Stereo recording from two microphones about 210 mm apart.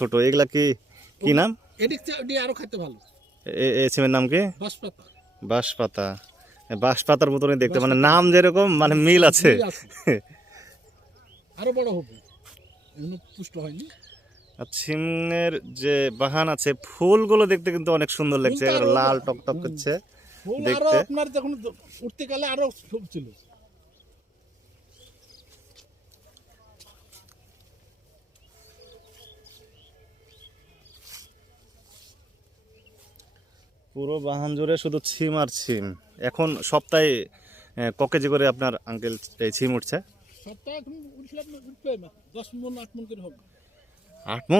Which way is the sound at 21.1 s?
35° right (ahead or behind).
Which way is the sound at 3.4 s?
10° right (ahead or behind).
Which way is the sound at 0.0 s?
15° right (ahead or behind).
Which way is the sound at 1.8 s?
60° right (ahead or behind).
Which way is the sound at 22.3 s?
40° right (ahead or behind).